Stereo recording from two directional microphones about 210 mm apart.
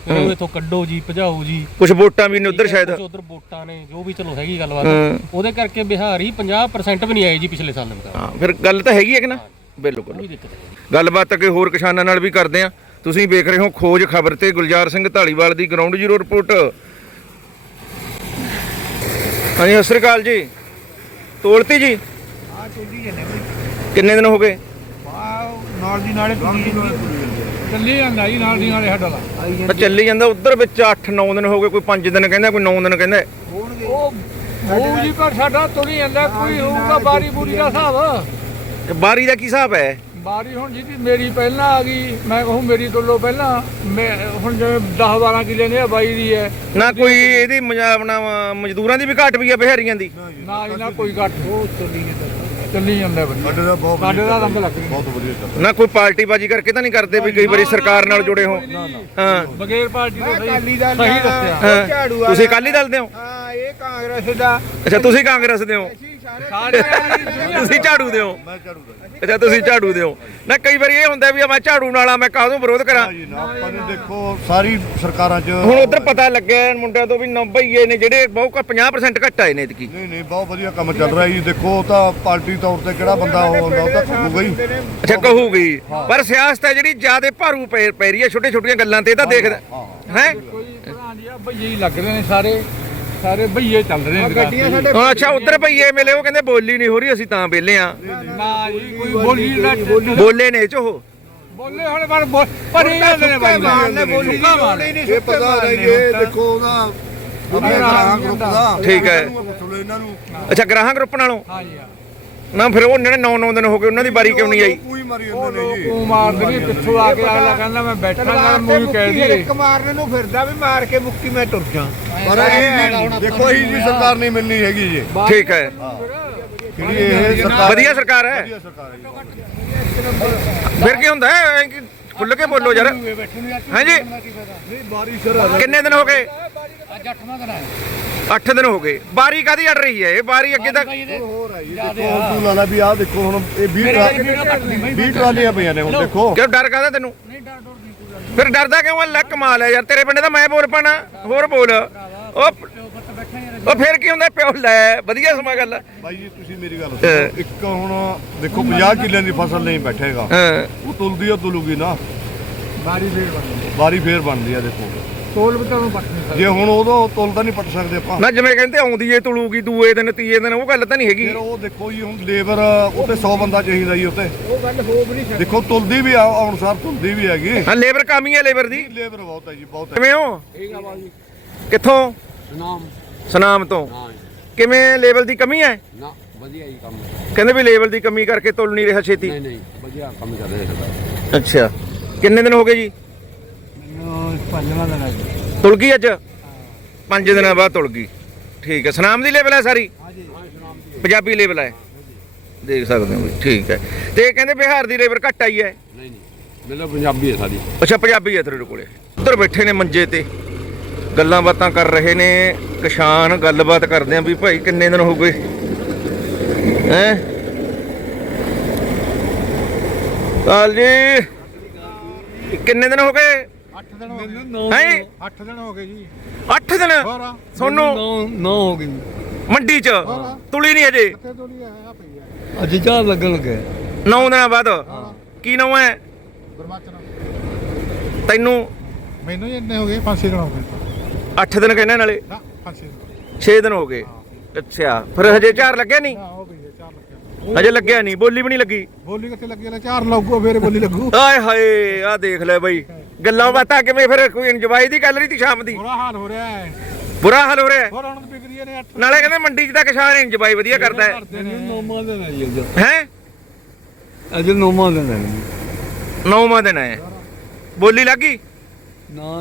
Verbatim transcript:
ਉਹ ਇਥੋਂ ਕੱਢੋ ਜੀ ਭਜਾਓ ਜੀ। ਕੁਛ ਵੋਟਾਂ ਵੀ ਨੇ ਉਧਰ ਸ਼ਾਇਦ ਉਧਰ ਵੋਟਾਂ ਨੇ ਜੋ ਵੀ ਚਲੋ ਹੈਗੀ ਗੱਲਬਾਤ ਉਹਦੇ ਕਰਕੇ ਬਿਹਾਰ ਹੀ ਪੰਜਾਹ ਪਰਸੈਂਟ ਵੀ ਨਹੀਂ ਆਏ ਜੀ ਪਿਛਲੇ ਸਾਲ ਦੇ। ਹਾਂ ਫਿਰ ਗੱਲ ਤਾਂ ਹੈਗੀ ਹੈ ਕਿ ਨਾ ਬਿਲਕੁਲ। ਗੱਲਬਾਤ ਅੱਗੇ ਹੋਰ ਕਿਸਾਨਾਂ ਨਾਲ ਵੀ ਕਰਦੇ ਆ। ਤੁਸੀਂ ਵੇਖ ਰਹੇ ਹੋ ਖੋਜ ਖਬਰ ਤੇ ਗੁਲਜ਼ਾਰ ਸਿੰਘ ਢਾਲੀਵਾਲ ਦੀ ਗਰਾਊਂਡ ਜ਼ੀਰੋ ਰਿਪੋਰਟ। ਹਾਂਜੀ ਸਤਿ ਸ੍ਰੀ ਅਕਾਲ ਜੀ। ਤੋਲਤੀ ਜੀ ਕਿੰਨੇ ਦਿਨ ਹੋ ਗਏ? ਨਾਲ ਦੀ ਨਾਲੇ ਚੱਲੀ ਜਾਂਦਾ ਜੀ ਨਾਲ ਦੀ ਨਾਲੇ ਸਾਡਾ ਚੱਲੀ ਜਾਂਦਾ। ਉਧਰ ਵਿੱਚ ਅੱਠ ਨੌ ਦਿਨ ਹੋ ਗਏ, ਕੋਈ ਪੰਜ ਦਿਨ ਕਹਿੰਦਾ, ਕੋਈ ਨੌ ਦਿਨ ਕਹਿੰਦਾ। ਉਹ ਹੋਊ ਜੀ ਪਰ ਸਾਡਾ ਤੁਰੀ ਜਾਂਦਾ। ਕੋਈ ਹੋਊਗਾ ਬਾਰੀ ਬੂਰੀ ਦਾ ਹਿਸਾਬ। ਬਾਰੀ ਦਾ ਕੀ ਹਿਸਾਬ ਹੈ? ਬਾਰੀ ਹੁਣ ਜਿਹਦੀ ਮੇਰੀ ਪਹਿਲਾਂ ਆ ਗਈ, ਮੈਂ ਕਹੂੰ ਮੇਰੀ ਤੋਲੋ ਪਹਿਲਾਂ। ਮੈਂ ਹੁਣ ਜਿਵੇਂ ਦਸ ਬਾਰਾਂ ਕਿੱਲੇ ਨੇ ਬਾਈ ਦੀ ਹੈ ਨਾ। ਕੋਈ ਇਹਦੀ ਆਪਣਾ ਮਜ਼ਦੂਰਾਂ ਦੀ ਵੀ ਘਾਟ ਵੀ ਆ ਬਿਹਾਰੀਆਂ ਦੀ? ਨਾ ਜੀ ਨਾ ਕੋਈ ਘਾਟ ਚੱਲੀ ਜਾਂਦਾ। ਸਾਡੇ ਦਾ ਬਹੁਤ ਸਾਡੇ ਦਾ ਰੰਗ ਲੱਗ ਬਹੁਤ ਵਧੀਆ ਚੱਲਦਾ ਨਾ। ਕੋਈ ਪਾਰਟੀ ਬਾਜੀ ਕਰਕੇ ਤਾਂ ਨਹੀਂ ਕਰਦੇ ਵੀ ਕਈ ਵਾਰੀ ਸਰਕਾਰ ਨਾਲ ਜੁੜੇ ਹੋ? ਹਾਂ ਬਗੈਰ ਪਾਰਟੀ ਤੋਂ ਅਕਾਲੀ ਦਲ ਸਹੀ ਦੱਸਿਆ। ਝਾੜੂ ਤੁਸੀਂ ਅਕਾਲੀ ਦਲ ਦੇ ਹੋ? ਹਾਂ ਇਹ ਕਾਂਗਰਸ ਦਾ। ਅੱਛਾ ਤੁਸੀਂ ਕਾਂਗਰਸ ਦੇ ਹੋ? ਤੁਸੀਂ ਝਾੜੂ ਦੇ ਹੋ? ਅੱਛਾ ਤੁਸੀਂ ਝਾੜੂ ਦੇ ਹੋ ਨਾ। ਕਈ ਵਾਰੀ ਇਹ ਹੁੰਦਾ ਵੀ ਮੈਂ ਝਾੜੂ ਨਾਲ ਆ, ਮੈਂ ਕਾਹਦੋਂ ਵਿਰੋਧ ਕਰਾਂ? ਆਪਾਂ ਨੂੰ ਦੇਖੋ ਸਾਰੀ ਸਰਕਾਰਾਂ 'ਚ ਹੁਣ ਉਧਰ ਪਤਾ ਲੱਗਿਆ ਮੁੰਡਿਆਂ ਤੋਂ ਵੀ ਨੱਬੇ ਨੇ ਜਿਹੜੇ ਬਹੁਤ ਪੰਜਾਹ ਪਰਸੈਂਟ ਘੱਟ ਆਏ ਨੇ। ਨਹੀਂ ਨਹੀਂ ਬਹੁਤ ਵਧੀਆ ਕੰਮ ਚੱਲ ਰਿਹਾ ਜੀ। ਦੇਖੋ ਤਾਂ ਪਾਰਟੀ ਤੌਰ ਤੇ ਕਿਹੜਾ ਬੰਦਾ ਹੁੰਦਾ ਉਹ ਤਾਂ ਕਹੂਗਾ ਹੀ। ਅੱਛਾ ਕਹੂਗੀ ਪਰ ਸਿਆਸਤ ਹੈ ਜਿਹੜੀ ਜ਼ਿਆਦਾ ਭਾਰੂ ਪੈ ਪੈ ਰਹੀ ਹੈ ਛੋਟੀਆਂ ਛੋਟੀਆਂ ਗੱਲਾਂ ਤੇ। ਤਾਂ ਦੇਖਦਾ ਹੈ ਭਈਏ ਲੱਗ ਰਹੇ ਨੇ ਸਾਰੇ ਸਾਰੇ ਭਈਏ ਚੱਲ ਰਹੇ ਨੇ। ਅੱਛਾ ਉਧਰ ਭਈਏ ਮਿਲੇ ਉਹ ਕਹਿੰਦੇ ਬੋਲੀ ਨਹੀਂ ਹੋ ਰਹੀ ਅਸੀਂ ਤਾਂ ਵਿਹਲੇ ਆ। ਨਾ ਜੀ ਕੋਈ ਬੋਲੀ ਬੋਲੇ ਨੇ ਚੋ ਬੋਲੇ ਹੁਣ ਪਰ ਪਰ ਇਹ ਜਾਂਦੇ ਨੇ ਬਾਈ ਨੇ ਬੋਲੀ ਨਹੀਂ। ਇਹ ਪਤਾ ਇਹ ਦੇਖੋ ਉਹਦਾ ਠੀਕ ਹੈ। ਅੱਛਾ ਗ੍ਰਾਹਕ ਗਰੁੱਪ ਨਾਲੋਂ ਨਾ ਫਿਰ ਉਹ ਜਿਹੜੇ ਨੌ ਨੌ ਦਿਨ ਹੋ ਗਏ ਉਹਨਾਂ ਦੀ ਵਾਰੀ ਕਿਉਂ ਨਹੀਂ ਆਈ? ਕੋਈ ਮਾਰੀ ਉਹਨਾਂ ਨੇ ਜੀ ਉਹ ਮਾਰਦੇ ਨਹੀਂ ਪਿੱਛੋਂ ਆ ਕੇ ਅਗਲਾ ਕਹਿੰਦਾ ਮੈਂ ਬੈਠਾਂਗਾ ਮੂੰਹ ਕਹਿ ਦੀ ਇੱਕ ਮਾਰਨੇ ਨੂੰ ਫਿਰਦਾ ਵੀ ਮਾਰ ਕੇ ਮੁੱਕੀ ਮੈਂ ਤੁਰ ਜਾ। ਪਰ ਇਹ ਦੇਖੋ ਇਹੀ ਜੀ ਸਰਕਾਰ ਨਹੀਂ ਮਿਲਣੀ ਹੈਗੀ ਜੀ। ਠੀਕ ਹੈ ਕਿਹੜੀ ਇਹ ਸਰਕਾਰ ਵਧੀਆ ਸਰਕਾਰ ਹੈ। ਵਧੀਆ ਸਰਕਾਰ ਹੈ। ਫਿਰ ਕੀ ਹੁੰਦਾ ਹੈ ਖੁੱਲ ਕੇ ਬੋਲੋ ਯਾਰ। ਹਾਂਜੀ ਕਿੰਨੇ ਦਿਨ ਹੋ ਗਏ? ਅੱਜ ਅੱਠਵਾਂ ਦਿਨ ਹੈ। ਅੱਠ ਦਿਨ ਹੋ ਗਏ। ਬਾਰੀ ਕਾਹਦੀ ਅੜ ਰਹੀ ਹੈ? ਇਹ ਬਾਰੀ ਅੱਗੇ ਤੱਕ ਹੋਰ ਹੈ ਜੀ। ਦੇਖੋ ਤੂੰ ਲਾ ਲੈ ਵੀ ਆਹ ਦੇਖੋ ਹੁਣ ਇਹ ਵੀਹ ਟਰਾਲੀਆਂ ਪਈਆਂ ਨੇ ਹੁਣ ਦੇਖੋ। ਕਿਉਂ ਡਰ ਕਾਹਦਾ ਤੈਨੂੰ? ਨਹੀਂ ਡਰ ਡਰ ਨਹੀਂ। ਫਿਰ ਡਰਦਾ ਕਿਉਂ? ਲੈ ਕਮਾਲ ਹੈ ਯਾਰ ਤੇਰੇ ਪਿੰਡ ਦਾ ਮੈਂ ਬੋਲ ਪਾਣਾ ਹੋਰ ਬੋਲ। ਉਹ ਉਹ ਫਿਰ ਕੀ ਹੁੰਦਾ ਪਿਓ ਲੈ ਵਧੀਆ ਸਮਾਂ ਗੱਲ ਹੈ ਬਾਈ ਜੀ। ਤੁਸੀਂ ਮੇਰੀ ਗੱਲ ਸੁਣੋ। ਇੱਕ ਹੁਣ ਦੇਖੋ ਪੰਜਾਹ ਕਿੱਲਿਆਂ ਦੀ ਫਸਲ ਨਹੀਂ ਬੈਠੇਗਾ ਉਹ ਤੁਲਦੀ ਆ ਤੁਲੂਗੀ ਨਾ। ਬਾਰੀ ਫੇਰ ਬਣਦੀ ਬਾਰੀ ਫੇਰ ਬਣਦੀ ਆ ਦੇਖੋ। ਤੋਲ ਵੀ ਤੁਹਾਨੂੰ ਪੱਟ ਨਹੀਂ ਸਕਦੇ ਜੇ ਹੁਣ ਉਦੋਂ ਤੋਲ ਤਾਂ ਨਹੀਂ ਪੱਟ ਸਕਦੇ ਆਪਾਂ ਨਾ। ਜਿਵੇਂ ਕਹਿੰਦੇ ਆਉਂਦੀ ਏ ਤੁਲੂਗੀ ਦੂਏ ਦਿਨ ਤੀਏ ਦਿਨ ਉਹ ਗੱਲ ਤਾਂ ਨਹੀਂ ਹੈਗੀ। ਫਿਰ ਉਹ ਦੇਖੋ ਜੀ ਹੁਣ ਲੇਬਰ ਉੱਤੇ ਸੌ ਬੰਦਾ ਚਾਹੀਦਾ ਜੀ ਉੱਤੇ। ਉਹ ਗੱਲ ਹੋ ਵੀ ਨਹੀਂ ਸਕਦੀ। ਦੇਖੋ ਤੁਲਦੀ ਵੀ ਆਉਣ ਸਾਰ ਤੁਲਦੀ ਵੀ ਹੈਗੀ। ਹਾਂ ਲੇਬਰ ਕਮੀ ਹੈ ਲੇਬਰ ਦੀ। ਲੇਬਰ ਬਹੁਤ ਹੈ ਜੀ ਬਹੁਤ। ਕਿਵੇਂ ਹੋ? ਠੀਕ ਆ ਬਾਜੀ। ਕਿੱਥੋਂ? ਸੁਨਾਮ ਸੁਨਾਮ ਤੋਂ। ਕਿਵੇਂ ਲੇਬਰ ਦੀ ਕਮੀ ਹੈ? ਨਾ ਵਧੀਆ ਜੀ ਕੰਮ। ਕਹਿੰਦੇ ਵੀ ਲੇਬਰ ਦੀ ਕਮੀ ਕਰਕੇ ਤੁਲ ਨਹੀਂ ਰਿਹਾ ਛੇਤੀ। ਨਹੀਂ ਨਹੀਂ ਵਧੀਆ ਕੰਮ ਚੱਲ ਰਿਹਾ। ਅੱਛਾ ਕਿੰਨੇ ਦਿਨ ਹੋ ਗਏ ਜੀ? ਪੰਜਵਾਂ ਦਿਨ ਹੈ। ਤੁਲ ਗਈ ਅੱਜ? ਪੰਜ ਦਿਨਾਂ ਬਾਅਦ ਤੁਲ ਗਈ। ਠੀਕ ਹੈ। ਸੁਨਾਮ ਦੀ ਲੇਬਲ ਹੈ ਸਾਰੀ? ਪੰਜਾਬੀ ਲੇਬਲ ਹੈ ਦੇਖ ਸਕਦੇ ਹੋ। ਠੀਕ ਹੈ। ਤੇ ਕਹਿੰਦੇ ਬਿਹਾਰ ਦੀ ਲੇਬਰ ਘੱਟ ਆਈ ਹੈ? ਨਹੀਂ ਨਹੀਂ ਮਤਲਬ ਪੰਜਾਬੀ ਹੈ ਸਾਰੀ। ਅੱਛਾ ਪੰਜਾਬੀ ਹੈ ਤੁਹਾਡੇ ਕੋਲੇ। ਉੱਧਰ ਬੈਠੇ ਨੇ ਮੰਜੇ ਤੇ ਗੱਲਾਂ ਬਾਤਾਂ ਕਰ ਰਹੇ ਨੇ ਕਿਸਾਨ। ਗੱਲਬਾਤ ਕਰਦੇ ਆ ਵੀ ਭਾਈ ਕਿੰਨੇ ਦਿਨ ਹੋ ਗਏ ਹੈਂ? ਕਾਲ ਜੀ ਕਿੰਨੇ ਦਿਨ ਹੋ ਗਏ? ਅੱਠ ਦਿਨ ਹੋ ਗਏ। ਹੈ ਅੱਠ ਦਿਨ ਹੋ ਗਏ ਜੀ। ਅੱਠ ਦਿਨ ਸੋਨੂੰ ਨੌ ਹੋ ਗਏ ਮੰਡੀ ਚ ਤੁਲੀ ਨਹੀਂ ਅਜੇ। ਅੱਜ ਚਾਰ ਲੱਗਣ ਲੱਗੇ ਨੌ ਦਿਨਾਂ ਬਾਅਦ। ਕੀ ਨੌ ਹੈ? ਤੈਨੂੰ ਮੈਨੂੰ ਇੰਨੇ ਹੋ ਗਏ ਪੰਜ ਛੇ ਦਿਨ ਹੋ ਗਏ। ਅੱਠ ਦਿਨ ਕਹਿੰਦੇ ਨਾਲੇ ਛੇ ਦਿਨ ਹੋ ਗਏ। ਅੱਛਾ ਫਿਰ ਹਜੇ ਚਾਰ ਲੱਗਿਆ ਨਹੀਂ? ਅਜੇ ਲੱਗਿਆ ਨਹੀਂ। ਬੋਲੀ ਵੀ ਨਹੀਂ ਲੱਗੀ? ਬੋਲੀ ਕਿੱਥੇ ਲੱਗੀ? ਚਾਰ ਲੱਗੂ ਫੇਰ ਬੋਲੀ ਲੱਗੂ। ਆਏ ਹਾਏ ਆ ਦੇਖ ਲੈ ਬਈ ਗੱਲਾਂ ਬਾਤਾਂ ਕਿਵੇਂ। ਫਿਰ ਕੋਈ ਇੰਜੋਏ ਦੀ ਗੱਲ ਨਹੀਂ ਤੀ ਸ਼ਾਮ ਦੀ? ਬੁਰਾ ਹਾਲ ਹੋ ਰਿਹਾ ਹੈ। ਬੁਰਾ ਹਾਲ ਹੋ ਰਿਹਾ ਹੋਰ ਹੁਣ ਵਿਕਰੀਆਂ ਨੇ। ਨਾਲੇ ਕਹਿੰਦੇ ਮੰਡੀ 'ਚ ਤਾਂ ਕਿਸਾਨ ਇੰਜੋਏ ਵਧੀਆ ਕਰਦਾ ਹੈ। ਨੌਵਾਂ ਦਿਨ ਹੈ ਜੀ ਹੈ। ਅੱਜ ਨੌਵਾਂ ਦਿਨ ਹੈ। ਨੌਵਾਂ ਦਿਨ ਹੈ। ਬੋਲੀ ਲੱਗੀ ਨਾ?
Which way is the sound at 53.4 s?
55° left (ahead or behind).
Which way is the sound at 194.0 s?
15° left (ahead or behind).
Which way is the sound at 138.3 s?
Centre (ahead or behind).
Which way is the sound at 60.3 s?
25° right (ahead or behind).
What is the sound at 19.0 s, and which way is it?
Vehicle, 55° left (ahead or behind).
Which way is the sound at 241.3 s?
Centre (ahead or behind).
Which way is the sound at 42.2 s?
15° left (ahead or behind).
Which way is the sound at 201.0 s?
Centre (ahead or behind).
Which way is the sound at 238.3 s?
Centre (ahead or behind).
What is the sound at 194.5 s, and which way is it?
Speech, 10° left (ahead or behind).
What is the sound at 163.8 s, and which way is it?
Speech, 5° left (ahead or behind).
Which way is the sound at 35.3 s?
20° left (ahead or behind).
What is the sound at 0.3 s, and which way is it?
Speech, 20° left (ahead or behind).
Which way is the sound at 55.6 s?
Centre (ahead or behind).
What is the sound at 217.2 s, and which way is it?
Vehicle, 35° right (ahead or behind).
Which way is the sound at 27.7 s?
20° left (ahead or behind).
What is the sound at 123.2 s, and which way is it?
A man's voice, 35° left (ahead or behind).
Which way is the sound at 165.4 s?
20° right (ahead or behind).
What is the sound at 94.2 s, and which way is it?
Speech, 25° right (ahead or behind).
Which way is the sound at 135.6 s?
5° left (ahead or behind).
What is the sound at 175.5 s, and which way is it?
Speech, 15° left (ahead or behind).